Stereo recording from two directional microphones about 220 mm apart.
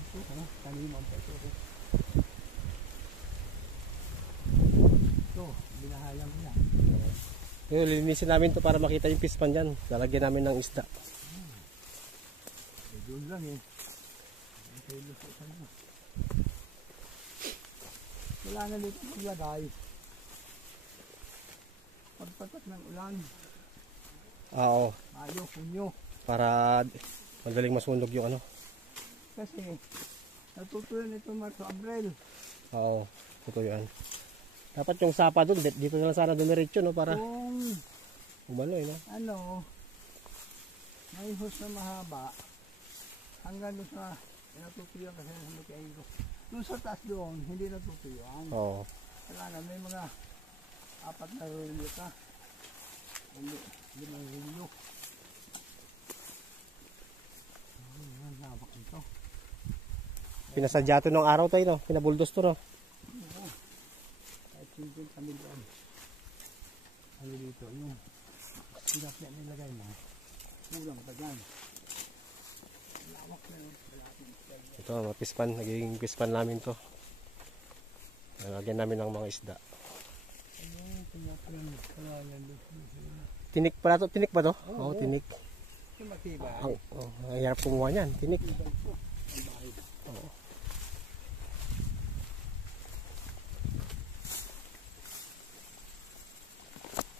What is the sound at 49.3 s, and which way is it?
Speech, 5° left (ahead or behind).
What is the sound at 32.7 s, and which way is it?
Speech, 45° right (ahead or behind).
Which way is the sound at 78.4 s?
5° right (ahead or behind).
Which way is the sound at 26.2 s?
30° right (ahead or behind).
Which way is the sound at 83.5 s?
15° right (ahead or behind).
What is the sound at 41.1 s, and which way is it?
Speech, 10° left (ahead or behind).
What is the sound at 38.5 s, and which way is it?
Speech, 35° right (ahead or behind).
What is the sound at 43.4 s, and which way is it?
Speech, 10° left (ahead or behind).